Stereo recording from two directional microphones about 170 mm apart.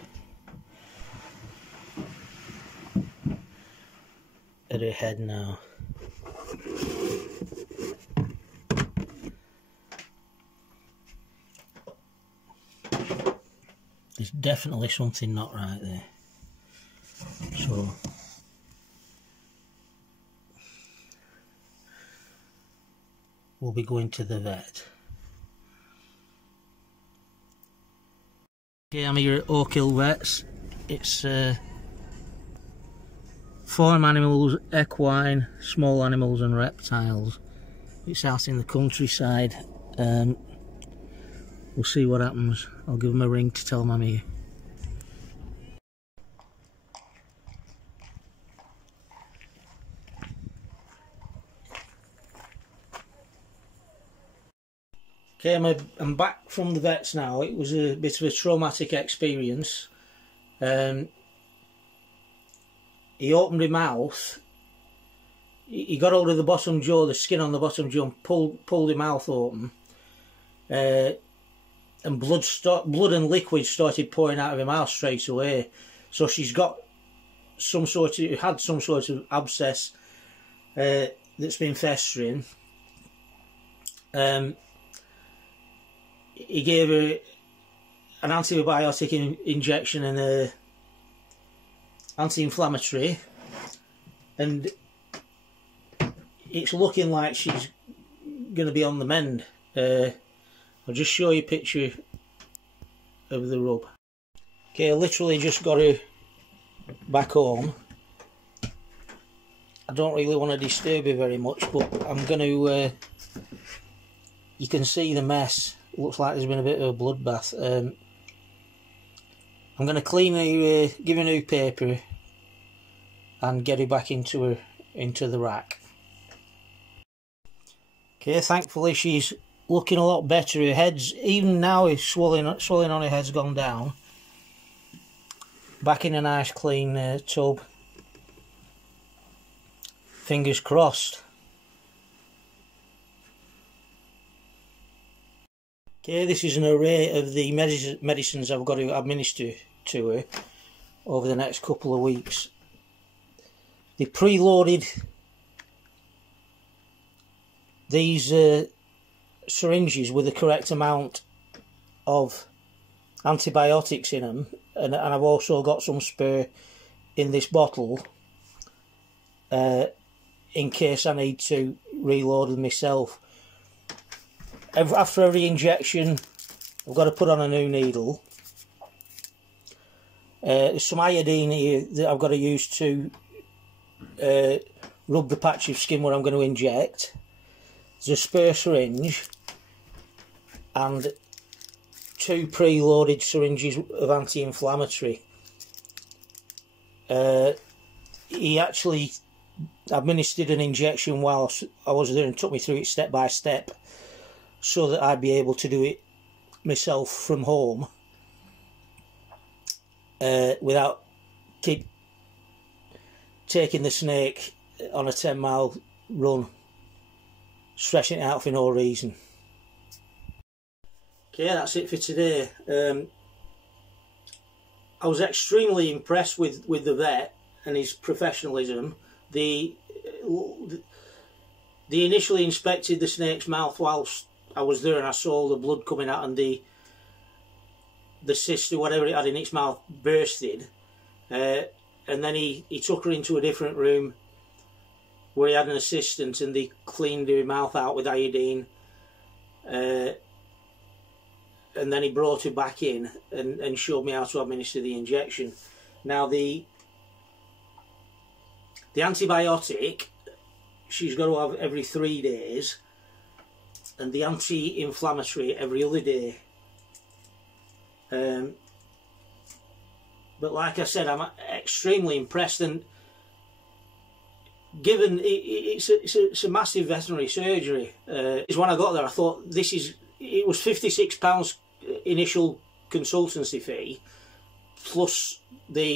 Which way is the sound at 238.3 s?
5° left (ahead or behind).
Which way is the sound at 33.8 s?
20° left (ahead or behind).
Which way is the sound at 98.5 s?
15° left (ahead or behind).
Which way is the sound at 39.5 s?
Centre (ahead or behind).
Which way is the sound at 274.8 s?
5° left (ahead or behind).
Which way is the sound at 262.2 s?
10° left (ahead or behind).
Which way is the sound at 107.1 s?
10° right (ahead or behind).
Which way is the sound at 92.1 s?
15° left (ahead or behind).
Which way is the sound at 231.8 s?
5° left (ahead or behind).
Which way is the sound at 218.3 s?
20° right (ahead or behind).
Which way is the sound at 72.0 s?
15° left (ahead or behind).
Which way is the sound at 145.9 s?
5° right (ahead or behind).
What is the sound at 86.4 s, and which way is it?
Speech, 10° left (ahead or behind).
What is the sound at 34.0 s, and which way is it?
Speech, 10° left (ahead or behind).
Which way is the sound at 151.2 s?
5° right (ahead or behind).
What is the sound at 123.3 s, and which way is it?
Speech, 10° right (ahead or behind).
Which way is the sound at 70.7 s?
10° left (ahead or behind).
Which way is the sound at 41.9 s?
5° left (ahead or behind).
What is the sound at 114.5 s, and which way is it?
Speech, 10° right (ahead or behind).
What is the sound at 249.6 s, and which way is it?
Speech, 5° left (ahead or behind).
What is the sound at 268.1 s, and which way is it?
Speech, 15° left (ahead or behind).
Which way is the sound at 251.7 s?
5° left (ahead or behind).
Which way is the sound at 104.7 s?
10° right (ahead or behind).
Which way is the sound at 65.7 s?
10° left (ahead or behind).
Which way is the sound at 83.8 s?
10° left (ahead or behind).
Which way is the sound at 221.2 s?
5° left (ahead or behind).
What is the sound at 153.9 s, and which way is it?
Speech, 10° right (ahead or behind).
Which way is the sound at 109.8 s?
10° right (ahead or behind).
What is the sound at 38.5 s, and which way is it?
Speech, 10° left (ahead or behind).